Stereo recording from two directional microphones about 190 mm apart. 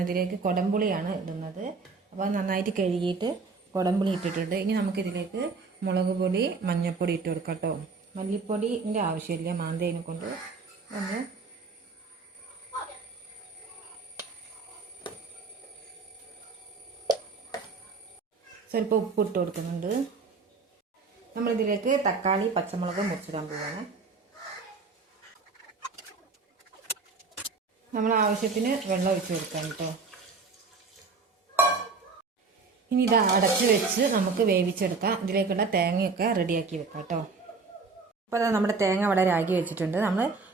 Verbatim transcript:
ഇതിലേക്ക് കൊടംപുളിയാണ് ഇടുന്നത്. അപ്പോൾ നന്നായിട്ട് കഴുകിയിട്ട് കൊടംപുളി ഇട്ടിട്ടുണ്ട്. ഇനി നമുക്കിതിലേക്ക് മുളക് പൊടി, മഞ്ഞൾപ്പൊടി ഇട്ട് കൊടുക്കാം കേട്ടോ. മല്ലിപ്പൊടിൻ്റെ ആവശ്യമില്ല മാന്തേനെ കൊണ്ട്. ഒന്ന് സ്വല്പം ഉപ്പ് ഇട്ട് കൊടുക്കുന്നുണ്ട്. നമ്മളിതിലേക്ക് തക്കാളി, പച്ചമുളക് മുറിച്ചിടാൻ പോവാണ്. നമ്മൾ ആവശ്യത്തിന് വെള്ളം ഒഴിച്ച് കൊടുക്കാം കേട്ടോ. ഇനി ഇത് അടച്ച് വെച്ച് നമുക്ക് വേവിച്ചെടുക്കാം. ഇതിലേക്കുള്ള തേങ്ങയൊക്കെ റെഡിയാക്കി വെക്കാം കേട്ടോ. അപ്പോൾ അതാ നമ്മുടെ തേങ്ങ ഇവിടെ രാഗി വെച്ചിട്ടുണ്ട്. നമ്മൾ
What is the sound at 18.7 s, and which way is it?
Speech, 55° right (ahead or behind).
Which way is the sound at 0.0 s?
50° right (ahead or behind).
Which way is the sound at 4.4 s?
55° right (ahead or behind).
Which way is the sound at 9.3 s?
55° right (ahead or behind).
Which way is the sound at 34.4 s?
55° right (ahead or behind).